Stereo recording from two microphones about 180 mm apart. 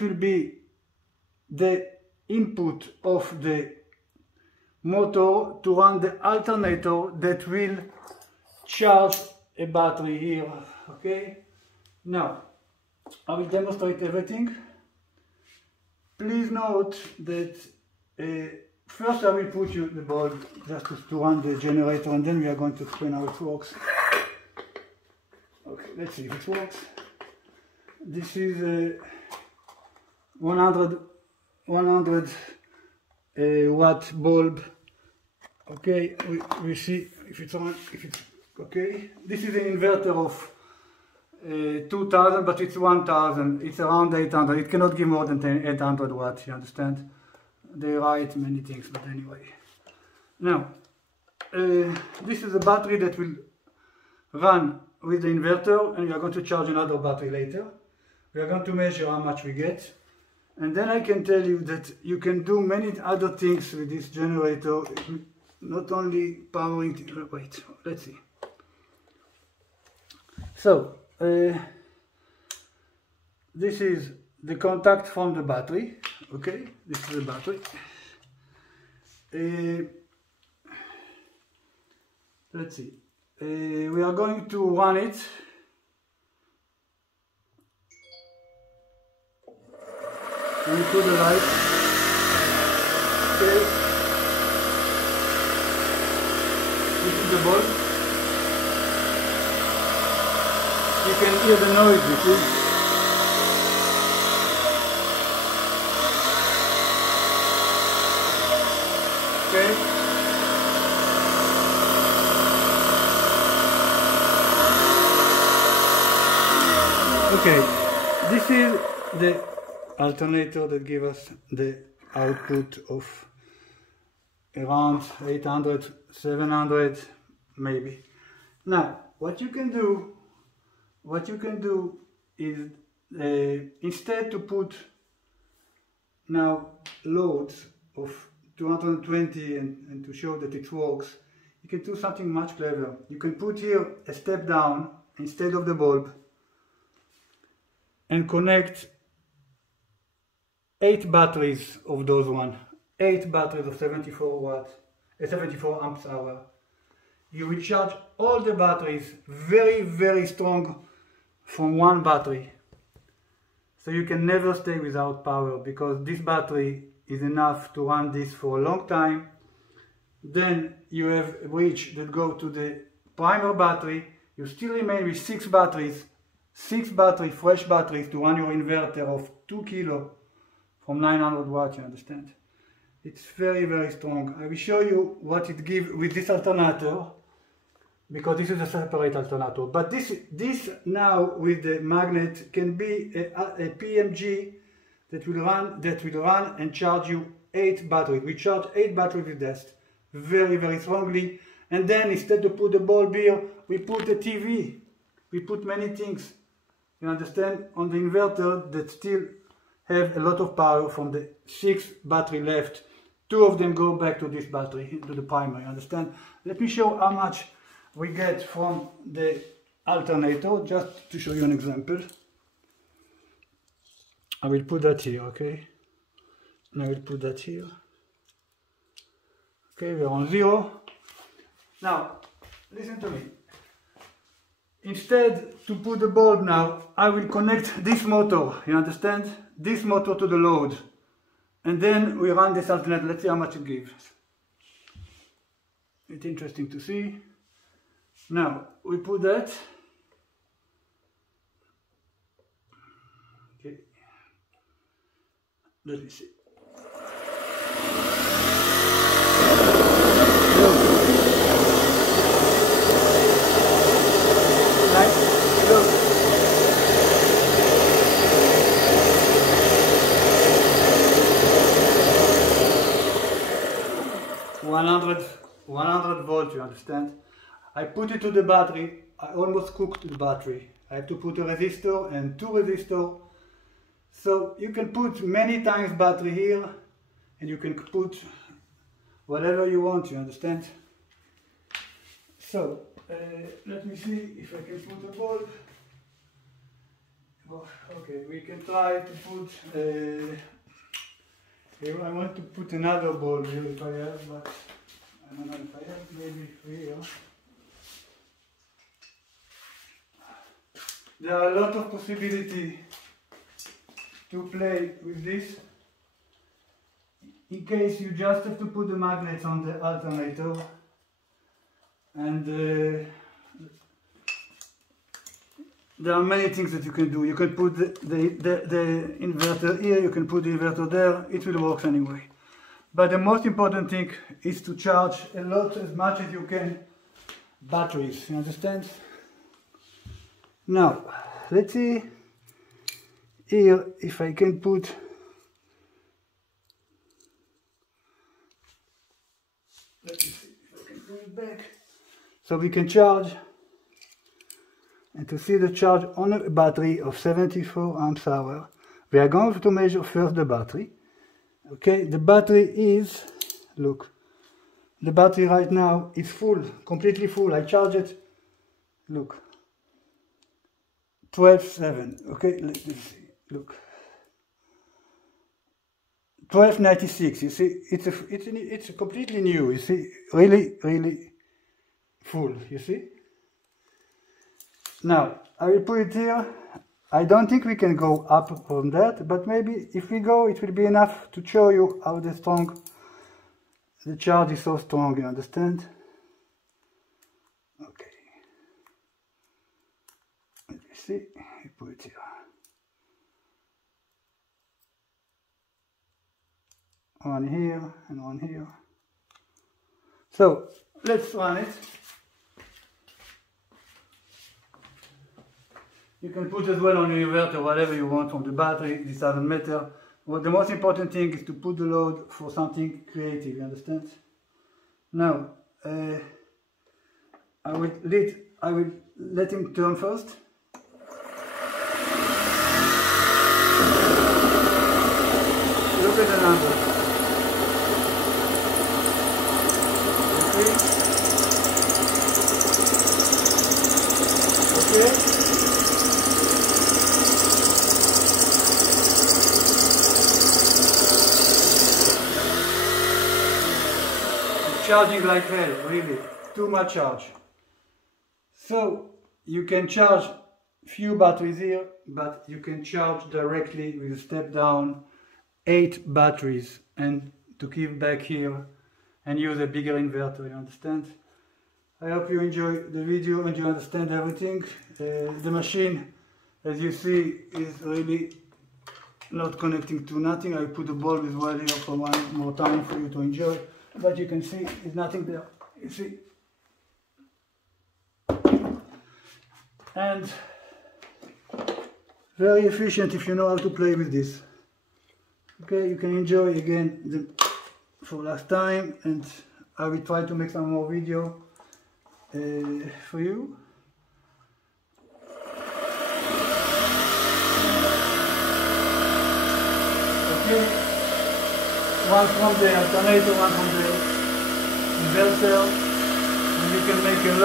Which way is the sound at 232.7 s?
5° left (ahead or behind).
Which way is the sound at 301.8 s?
50° right (ahead or behind).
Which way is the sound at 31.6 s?
60° right (ahead or behind).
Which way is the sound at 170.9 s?
30° right (ahead or behind).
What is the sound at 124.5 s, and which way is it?
Speech, 40° left (ahead or behind).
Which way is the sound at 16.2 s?
20° right (ahead or behind).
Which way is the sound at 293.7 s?
60° right (ahead or behind).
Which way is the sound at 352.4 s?
30° left (ahead or behind).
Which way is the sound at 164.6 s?
10° left (ahead or behind).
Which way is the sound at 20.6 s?
25° right (ahead or behind).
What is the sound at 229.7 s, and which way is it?
Speech, 25° right (ahead or behind).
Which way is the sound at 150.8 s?
35° right (ahead or behind).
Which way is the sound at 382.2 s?
45° left (ahead or behind).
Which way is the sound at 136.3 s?
45° right (ahead or behind).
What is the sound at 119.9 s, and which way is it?
Speech, 50° left (ahead or behind).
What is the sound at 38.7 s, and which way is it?
Speech, 65° right (ahead or behind).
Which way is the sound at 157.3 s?
65° right (ahead or behind).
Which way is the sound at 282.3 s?
40° right (ahead or behind).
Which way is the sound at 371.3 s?
50° left (ahead or behind).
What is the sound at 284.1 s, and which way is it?
Speech, 40° right (ahead or behind).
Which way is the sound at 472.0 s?
15° right (ahead or behind).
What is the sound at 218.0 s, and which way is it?
Speech, 15° right (ahead or behind).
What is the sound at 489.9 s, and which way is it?
A man's voice, 25° right (ahead or behind).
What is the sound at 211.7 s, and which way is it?
A man's voice, 35° right (ahead or behind).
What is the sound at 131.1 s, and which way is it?
Speech, 20° right (ahead or behind).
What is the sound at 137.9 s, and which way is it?
Speech, 45° right (ahead or behind).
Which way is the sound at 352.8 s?
25° left (ahead or behind).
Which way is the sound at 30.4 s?
40° right (ahead or behind).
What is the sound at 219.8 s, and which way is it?
Speech, 55° right (ahead or behind).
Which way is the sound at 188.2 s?
20° right (ahead or behind).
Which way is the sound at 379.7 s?
25° left (ahead or behind).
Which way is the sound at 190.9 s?
45° right (ahead or behind).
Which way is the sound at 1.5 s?
30° right (ahead or behind).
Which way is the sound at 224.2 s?
40° right (ahead or behind).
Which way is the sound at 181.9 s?
50° right (ahead or behind).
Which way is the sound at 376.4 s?
45° left (ahead or behind).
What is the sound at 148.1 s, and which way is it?
Speech, 35° right (ahead or behind).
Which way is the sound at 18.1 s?
Centre (ahead or behind).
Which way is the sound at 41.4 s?
Centre (ahead or behind).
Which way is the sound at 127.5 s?
15° right (ahead or behind).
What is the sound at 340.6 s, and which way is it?
Speech, 30° left (ahead or behind).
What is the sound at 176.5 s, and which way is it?
Speech, 15° right (ahead or behind).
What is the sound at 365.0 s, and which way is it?
Speech, 40° left (ahead or behind).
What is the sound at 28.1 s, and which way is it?
Speech, 45° right (ahead or behind).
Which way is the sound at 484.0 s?
40° left (ahead or behind).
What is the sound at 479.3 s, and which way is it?
Speech, 5° left (ahead or behind).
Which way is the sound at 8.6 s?
35° right (ahead or behind).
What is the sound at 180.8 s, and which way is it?
Speech, 30° right (ahead or behind).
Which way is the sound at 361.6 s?
30° left (ahead or behind).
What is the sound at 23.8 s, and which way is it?
Dishes, centre (ahead or behind).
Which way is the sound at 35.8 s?
50° right (ahead or behind).